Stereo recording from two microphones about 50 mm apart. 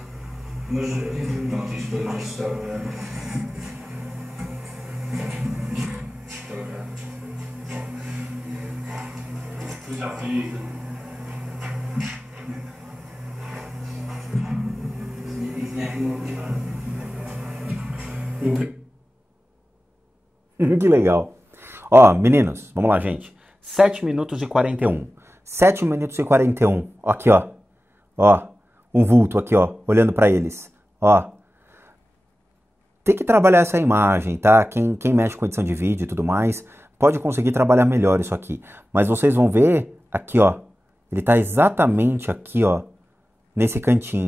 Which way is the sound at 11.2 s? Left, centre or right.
Centre.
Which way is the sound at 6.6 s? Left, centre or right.
Centre.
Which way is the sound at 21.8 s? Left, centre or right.
Right.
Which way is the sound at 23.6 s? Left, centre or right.
Centre.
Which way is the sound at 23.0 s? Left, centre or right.
Right.